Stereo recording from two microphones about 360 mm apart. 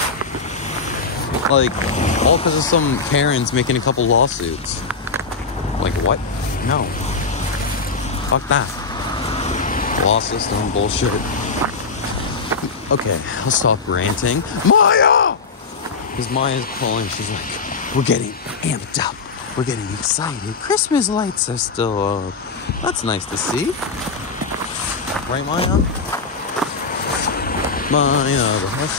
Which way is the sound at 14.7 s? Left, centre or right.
Left.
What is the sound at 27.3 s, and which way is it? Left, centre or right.
Boat, left.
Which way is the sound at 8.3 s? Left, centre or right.
Left.